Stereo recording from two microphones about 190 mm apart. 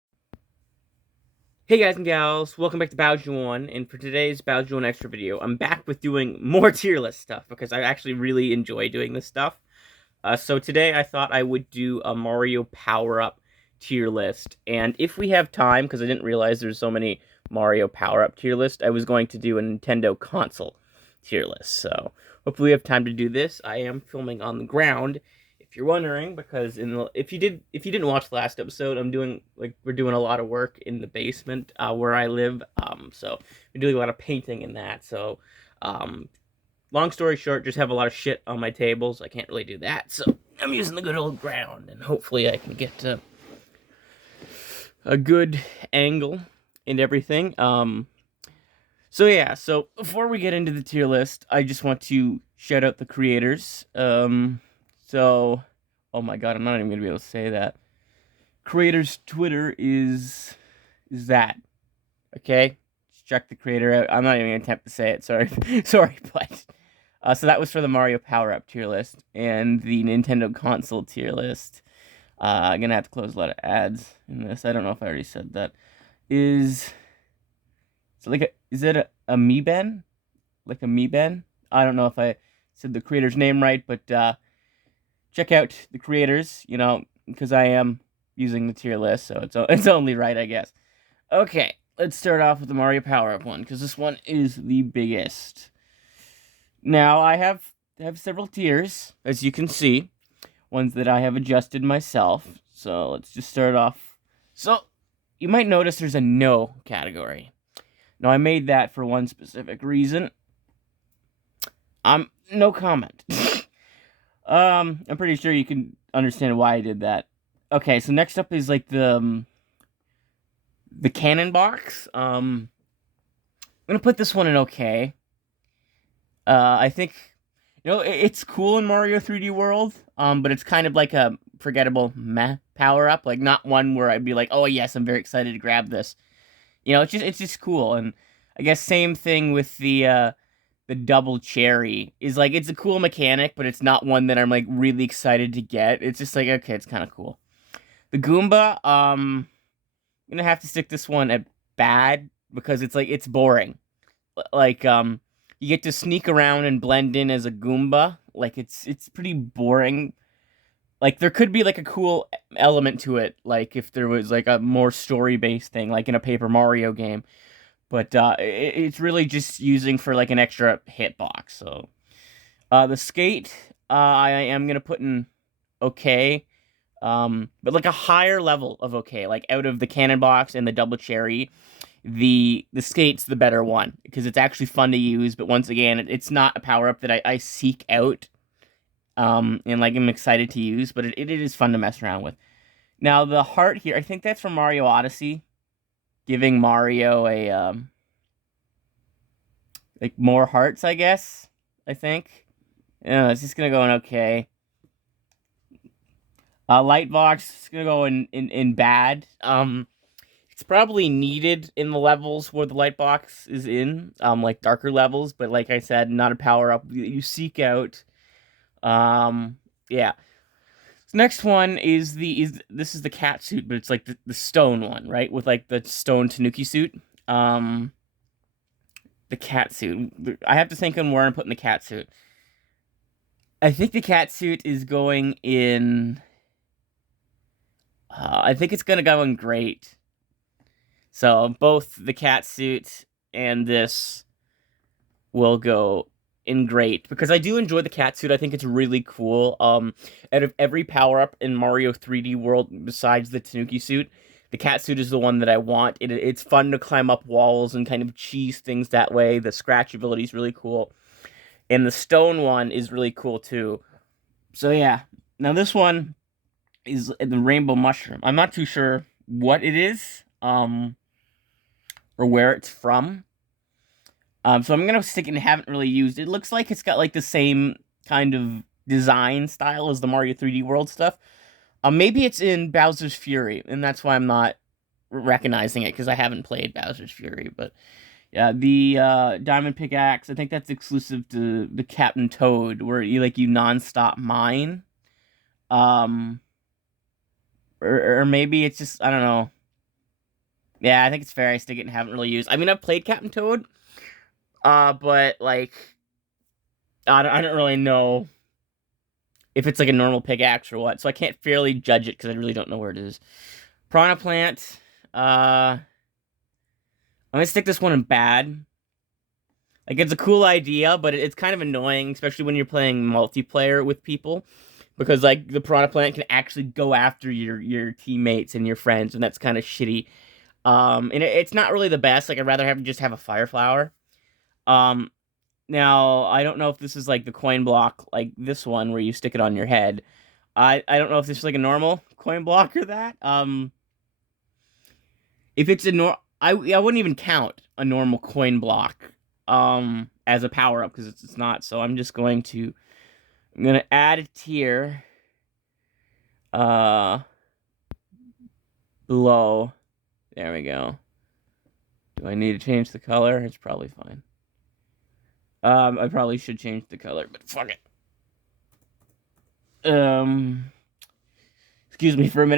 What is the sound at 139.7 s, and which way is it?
Speech, 45° right (ahead or behind).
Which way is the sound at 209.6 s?
50° right (ahead or behind).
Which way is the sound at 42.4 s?
40° right (ahead or behind).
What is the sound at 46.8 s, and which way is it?
Speech, 35° right (ahead or behind).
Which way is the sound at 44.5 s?
45° right (ahead or behind).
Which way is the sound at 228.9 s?
40° right (ahead or behind).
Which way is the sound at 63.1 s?
45° right (ahead or behind).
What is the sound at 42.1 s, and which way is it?
Speech, 20° right (ahead or behind).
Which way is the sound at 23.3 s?
5° right (ahead or behind).